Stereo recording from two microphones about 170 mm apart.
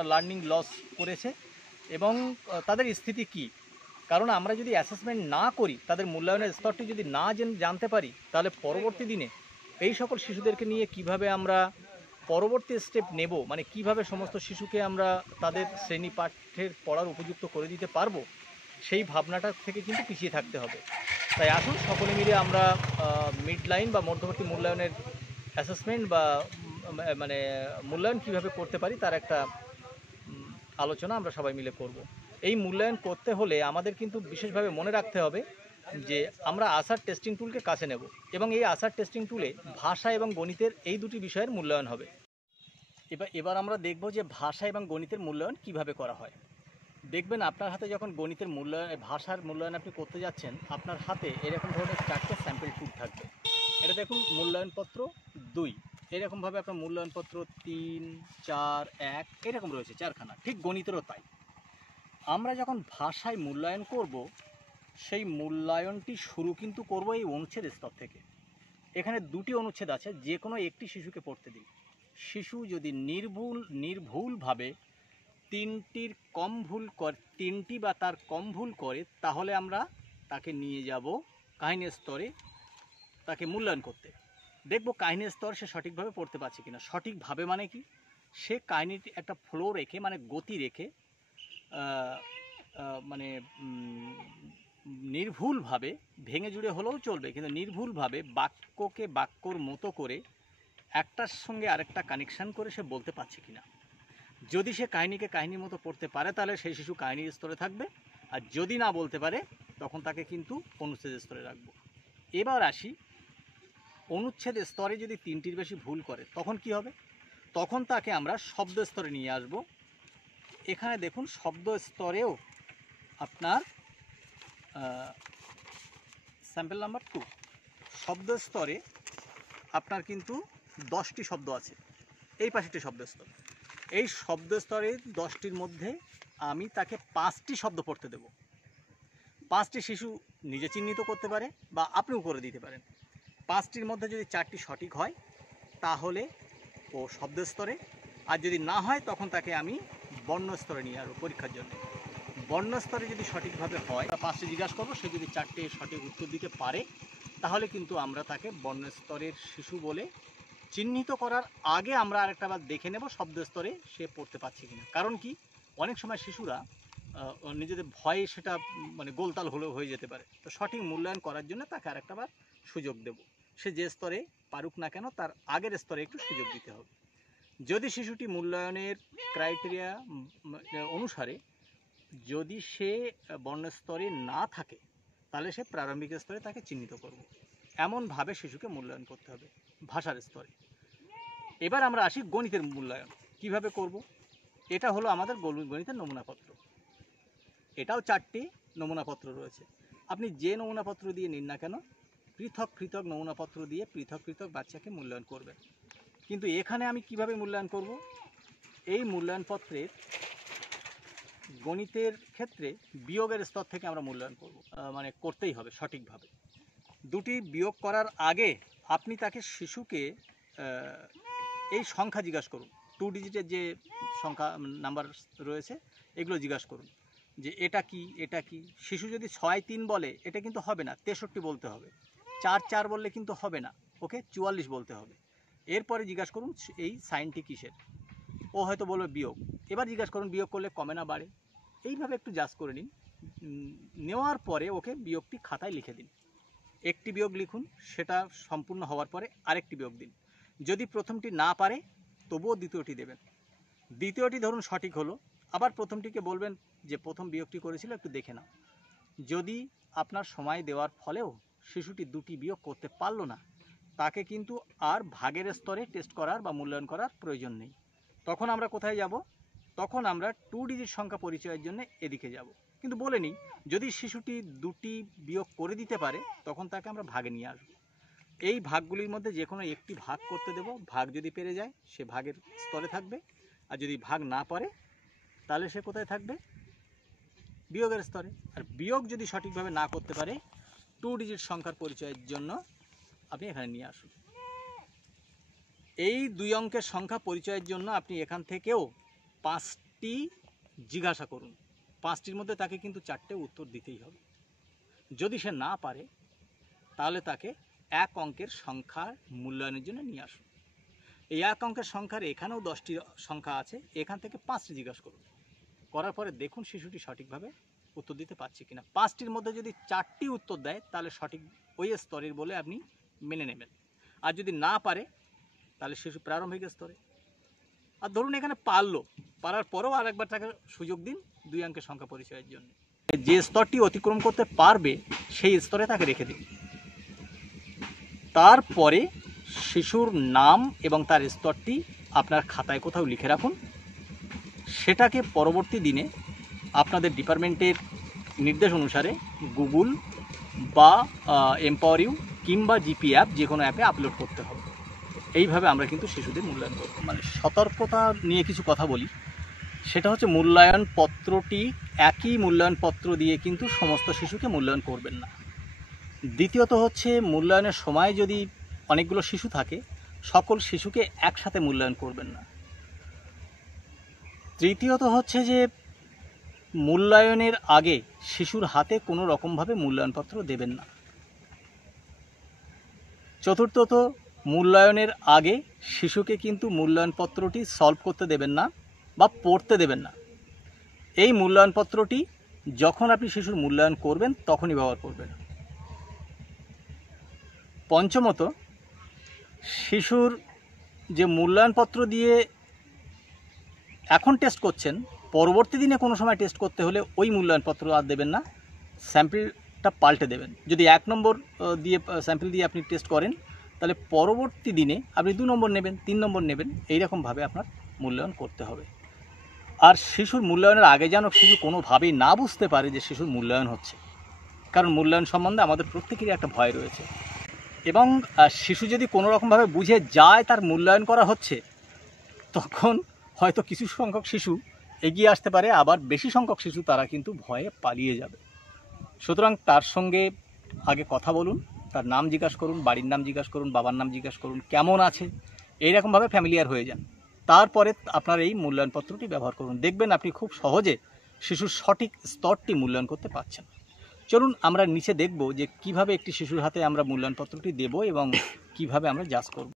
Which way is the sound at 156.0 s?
20° left (ahead or behind).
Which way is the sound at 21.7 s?
10° right (ahead or behind).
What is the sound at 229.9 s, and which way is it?
Speech, 5° left (ahead or behind).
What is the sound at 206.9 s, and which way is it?
Speech, 10° left (ahead or behind).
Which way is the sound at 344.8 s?
5° left (ahead or behind).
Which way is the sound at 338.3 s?
5° left (ahead or behind).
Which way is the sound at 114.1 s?
Centre (ahead or behind).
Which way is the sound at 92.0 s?
5° right (ahead or behind).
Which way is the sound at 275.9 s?
5° left (ahead or behind).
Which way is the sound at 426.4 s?
5° left (ahead or behind).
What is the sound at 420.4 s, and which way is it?
Speech, 10° left (ahead or behind).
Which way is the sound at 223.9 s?
25° left (ahead or behind).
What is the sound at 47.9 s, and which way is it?
Speech, 5° left (ahead or behind).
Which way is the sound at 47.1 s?
35° left (ahead or behind).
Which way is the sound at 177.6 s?
Centre (ahead or behind).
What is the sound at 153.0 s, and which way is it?
Speech, 20° right (ahead or behind).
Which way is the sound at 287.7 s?
5° left (ahead or behind).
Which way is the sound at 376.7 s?
Centre (ahead or behind).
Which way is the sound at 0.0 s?
5° left (ahead or behind).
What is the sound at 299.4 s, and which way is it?
Speech, centre (ahead or behind).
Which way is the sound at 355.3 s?
5° right (ahead or behind).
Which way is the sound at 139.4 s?
Centre (ahead or behind).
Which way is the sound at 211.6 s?
10° left (ahead or behind).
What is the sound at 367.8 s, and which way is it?
Speech, 5° right (ahead or behind).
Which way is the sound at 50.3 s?
5° right (ahead or behind).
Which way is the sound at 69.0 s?
5° left (ahead or behind).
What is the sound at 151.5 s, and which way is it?
Vehicle, 20° right (ahead or behind).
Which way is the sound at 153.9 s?
Centre (ahead or behind).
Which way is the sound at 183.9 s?
10° left (ahead or behind).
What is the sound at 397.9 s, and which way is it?
Speech, centre (ahead or behind).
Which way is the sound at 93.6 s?
20° left (ahead or behind).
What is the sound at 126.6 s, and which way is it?
Speech, 5° left (ahead or behind).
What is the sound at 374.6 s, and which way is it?
Speech, centre (ahead or behind).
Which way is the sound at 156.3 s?
5° left (ahead or behind).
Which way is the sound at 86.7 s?
5° right (ahead or behind).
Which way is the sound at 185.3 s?
5° left (ahead or behind).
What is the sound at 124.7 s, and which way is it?
Speech, centre (ahead or behind).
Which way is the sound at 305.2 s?
5° left (ahead or behind).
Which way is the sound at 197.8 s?
Centre (ahead or behind).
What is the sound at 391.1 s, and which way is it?
Speech, centre (ahead or behind).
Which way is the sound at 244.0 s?
Centre (ahead or behind).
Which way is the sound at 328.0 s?
5° left (ahead or behind).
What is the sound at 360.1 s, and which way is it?
Speech, 5° left (ahead or behind).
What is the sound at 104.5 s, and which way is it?
Speech, 5° left (ahead or behind).